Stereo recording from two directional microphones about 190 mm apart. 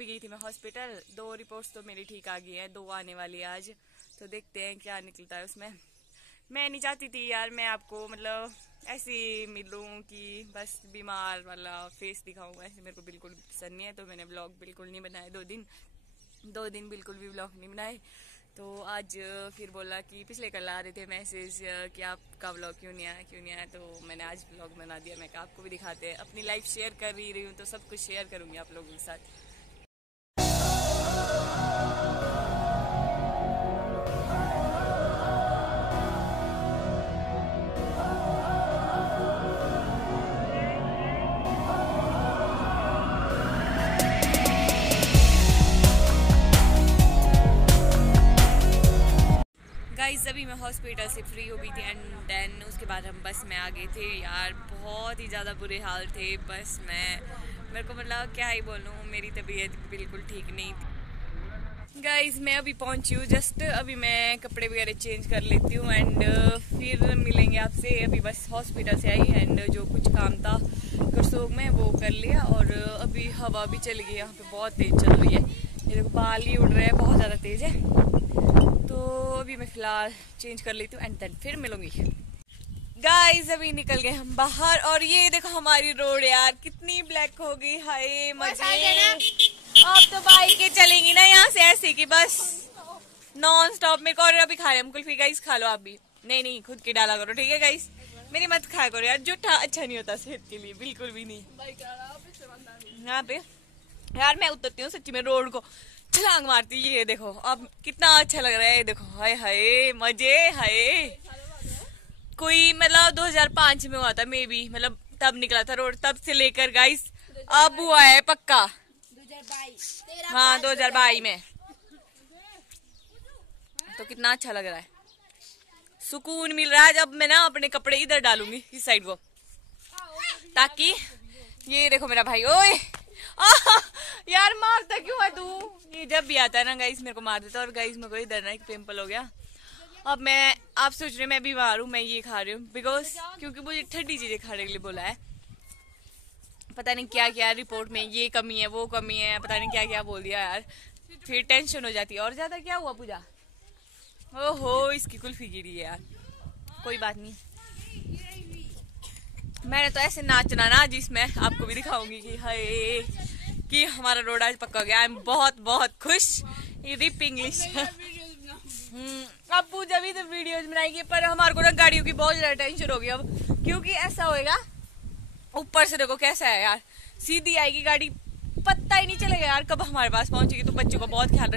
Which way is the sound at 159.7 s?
Centre (ahead or behind).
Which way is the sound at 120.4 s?
5° right (ahead or behind).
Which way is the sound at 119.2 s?
40° left (ahead or behind).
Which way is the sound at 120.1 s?
20° left (ahead or behind).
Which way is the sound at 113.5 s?
Centre (ahead or behind).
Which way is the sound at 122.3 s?
20° left (ahead or behind).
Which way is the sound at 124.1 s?
Centre (ahead or behind).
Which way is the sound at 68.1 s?
Centre (ahead or behind).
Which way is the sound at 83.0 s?
5° left (ahead or behind).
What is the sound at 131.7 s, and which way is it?
A man's voice, 15° right (ahead or behind).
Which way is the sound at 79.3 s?
Centre (ahead or behind).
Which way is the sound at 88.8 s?
30° right (ahead or behind).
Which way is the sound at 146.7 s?
Centre (ahead or behind).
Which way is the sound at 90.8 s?
5° left (ahead or behind).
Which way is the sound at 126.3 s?
Centre (ahead or behind).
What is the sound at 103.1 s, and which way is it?
A man's voice, 5° left (ahead or behind).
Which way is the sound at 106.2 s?
25° left (ahead or behind).